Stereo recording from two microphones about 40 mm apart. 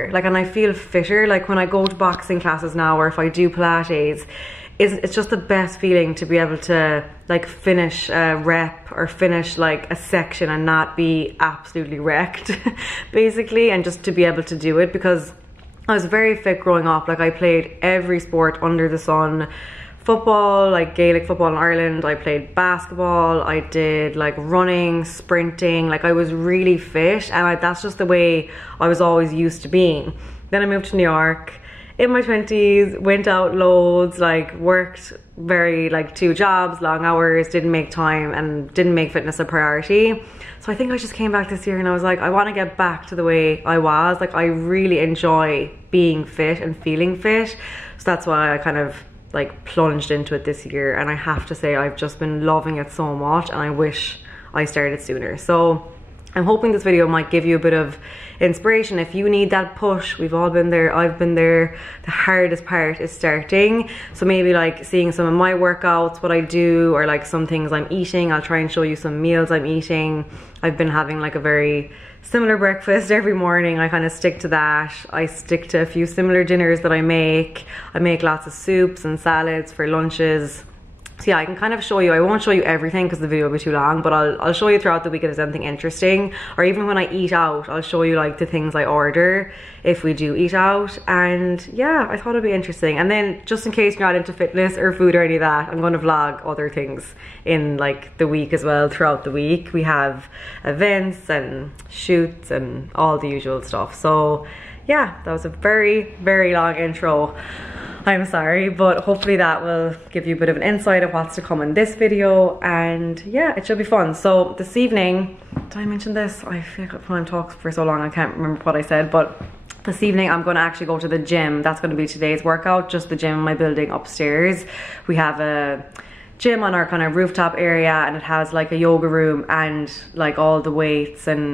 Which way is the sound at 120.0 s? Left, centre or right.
Centre.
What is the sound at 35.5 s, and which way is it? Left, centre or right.
Speech, centre.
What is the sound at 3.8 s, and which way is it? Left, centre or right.
Speech, centre.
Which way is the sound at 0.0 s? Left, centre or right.
Centre.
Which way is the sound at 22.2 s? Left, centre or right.
Centre.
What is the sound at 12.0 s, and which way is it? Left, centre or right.
Speech, centre.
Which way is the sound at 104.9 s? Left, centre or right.
Centre.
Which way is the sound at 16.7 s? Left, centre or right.
Centre.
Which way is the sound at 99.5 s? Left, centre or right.
Centre.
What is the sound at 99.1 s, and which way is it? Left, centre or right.
Speech, centre.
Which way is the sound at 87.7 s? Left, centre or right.
Centre.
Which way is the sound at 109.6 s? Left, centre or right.
Centre.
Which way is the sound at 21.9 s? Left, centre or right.
Centre.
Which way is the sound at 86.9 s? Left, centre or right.
Centre.